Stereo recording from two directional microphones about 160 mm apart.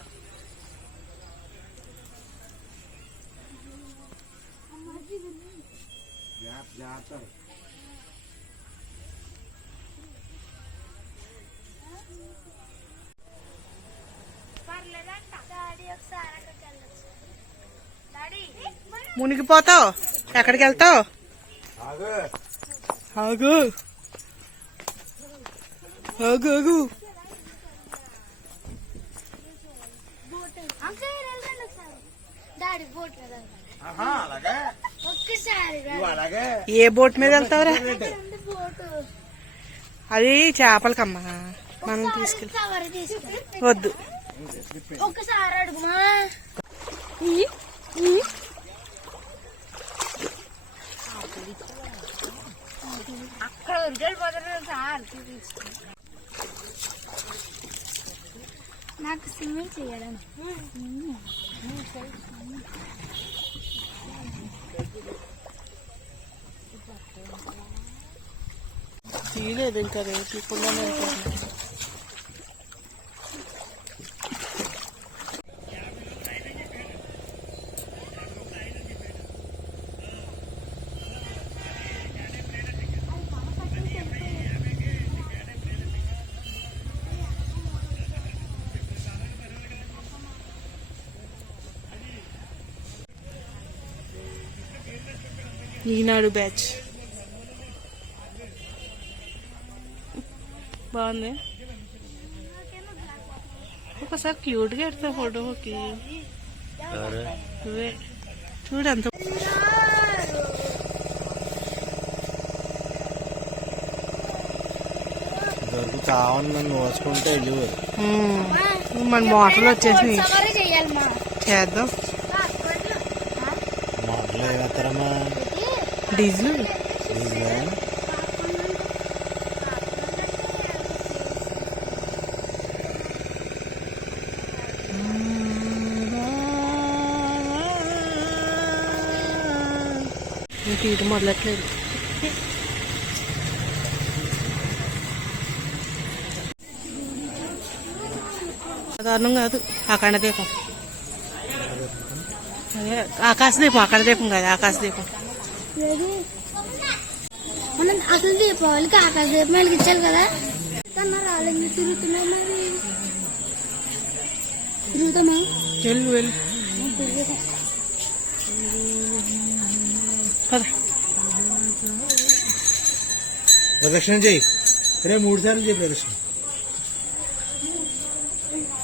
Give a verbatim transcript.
ज्यादातर మునిగిపోతావు. ఎక్కడికి వెళ్తావు? ఆగు ఆగు ఆగు ఏ బోట్ మీద వెళ్తావురా? అది చేపలకమ్మా. మనం తీసుకెళ్ళి వద్దు. ఒకసారి అడుగుమా. అక్కడ ఉరికెళ్ళిపోతారు సార్. నాకు స్విమ్మింగ్ చేయడం తీయలేదు ఇంకా. రేపు ఇప్పుడునే ఈనాడు బ్యాచ్ బాగుంది. ఒకసారి క్యూట్ గా ఎడతా ఫోటోకి. చూడంత కావాలని మోసుకుంటే మన మోటార్లు వచ్చేసి చేద్దాం. మోటార్లు ఏమేస్తారమ్మా? డీజిల్ డీజిల్ తీయటం మొదలట్లేదు. సాధారణం కాదు. అఖండ దీపం అదే ఆకాశదీపం. అఖండ దీపం కాదు ఆకాశదీపం. మనం అసలు దీపావళికి ఆకాశదీపం వెలిగించాలి కదా. రాలేదు తిరుగుతున్నాయి. మరి తిరుగుతామా? వెళ్ళు వెళ్ళు ప్రదక్షిణ చేయి. రే మూడు సార్లు చేయి ప్రదక్షిణ.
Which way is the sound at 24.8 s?
Centre (ahead or behind).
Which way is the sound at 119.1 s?
5° left (ahead or behind).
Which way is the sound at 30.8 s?
15° left (ahead or behind).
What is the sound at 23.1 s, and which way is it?
Speech, 10° left (ahead or behind).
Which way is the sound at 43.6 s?
10° left (ahead or behind).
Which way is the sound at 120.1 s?
65° left (ahead or behind).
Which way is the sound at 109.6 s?
90° left.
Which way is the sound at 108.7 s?
Centre (ahead or behind).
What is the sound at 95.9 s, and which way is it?
A woman's voice, 25° right (ahead or behind).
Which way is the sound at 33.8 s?
20° left (ahead or behind).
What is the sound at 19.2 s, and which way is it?
Speech, centre (ahead or behind).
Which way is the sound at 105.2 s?
20° right (ahead or behind).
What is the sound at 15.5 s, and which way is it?
Vehicle, 10° left (ahead or behind).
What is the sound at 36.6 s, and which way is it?
Speech, 5° left (ahead or behind).